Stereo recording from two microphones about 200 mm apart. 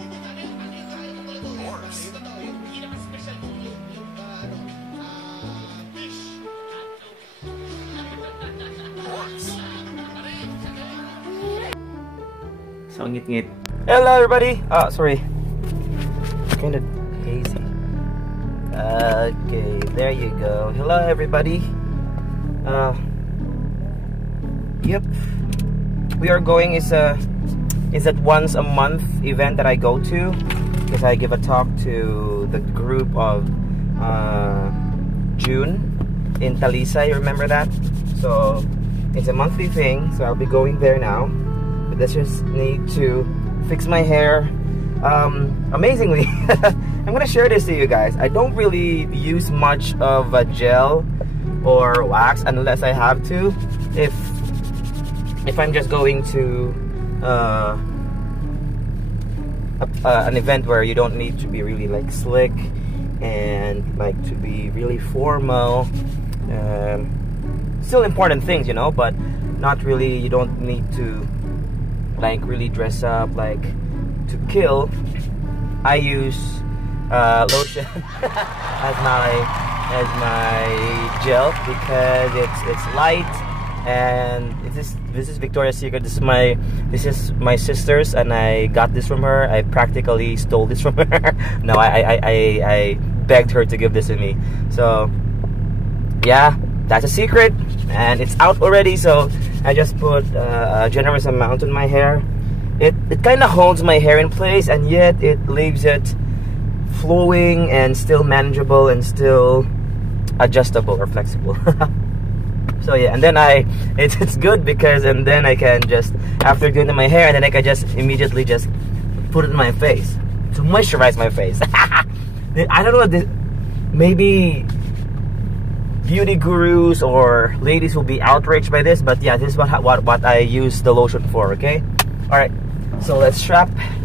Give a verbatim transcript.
So, ngit-ngit. Hello everybody! Ah, sorry. It's kind of hazy. Okay, there you go. Hello everybody. Uh, yep. We are going is a is that once a month event that I go to, because I give a talk to the group of uh, June in Talisay. You remember that? So it's a monthly thing. So I'll be going there now. But I just need to fix my hair. Um, amazingly, I'm gonna share this to you guys. I don't really use much of a gel or wax unless I have to. If if I'm just going to uh, a, uh, an event where you don't need to be really like slick and like to be really formal. Um, still important things, you know, but not really. You don't need to like really dress up like to kill. I use uh, lotion as my as my gel because it's it's light, and this this is Victoria's Secret. This is my this is my sister's, and I got this from her. I practically stole this from her. No, I I I I begged her to give this to me. So yeah, that's a secret, and it's out already. So I just put uh, a generous amount on my hair. It, it kind of holds my hair in place, and yet it leaves it flowing and still manageable and still adjustable or flexible. So yeah, and then I it's, it's good because and then I can just, after doing my hair, and then I can just immediately just put it in my face to moisturize my face. I don't know, this, maybe beauty gurus or ladies will be outraged by this, but yeah, this is what what what I use the lotion for. Okay, all right, so let's strap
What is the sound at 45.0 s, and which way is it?
Speech, 5° left (ahead or behind).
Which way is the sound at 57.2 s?
15° left (ahead or behind).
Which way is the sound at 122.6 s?
15° left (ahead or behind).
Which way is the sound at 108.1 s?
10° left (ahead or behind).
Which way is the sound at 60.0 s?
5° left (ahead or behind).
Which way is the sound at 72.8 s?
10° left (ahead or behind).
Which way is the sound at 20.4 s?
5° left (ahead or behind).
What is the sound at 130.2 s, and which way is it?
Speech, centre (ahead or behind).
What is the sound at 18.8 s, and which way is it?
Music, 10° left (ahead or behind).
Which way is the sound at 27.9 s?
5° left (ahead or behind).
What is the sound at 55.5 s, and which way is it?
Speech, 5° left (ahead or behind).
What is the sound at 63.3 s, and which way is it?
Speech, 10° left (ahead or behind).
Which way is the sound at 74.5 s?
10° left (ahead or behind).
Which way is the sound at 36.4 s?
5° left (ahead or behind).